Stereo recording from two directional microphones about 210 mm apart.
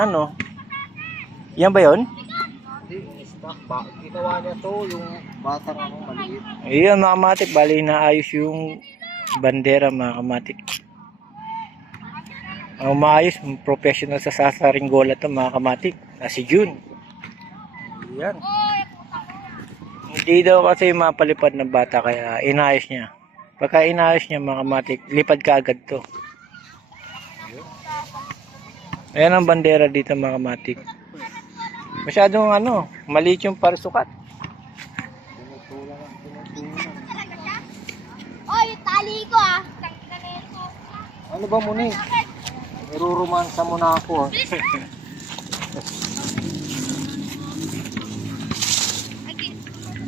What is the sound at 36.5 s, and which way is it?
Children playing, 30° left (ahead or behind).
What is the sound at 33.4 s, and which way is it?
Speech, 5° left (ahead or behind).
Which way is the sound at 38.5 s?
Centre (ahead or behind).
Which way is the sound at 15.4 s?
30° right (ahead or behind).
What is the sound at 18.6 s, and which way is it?
Speech, 25° left (ahead or behind).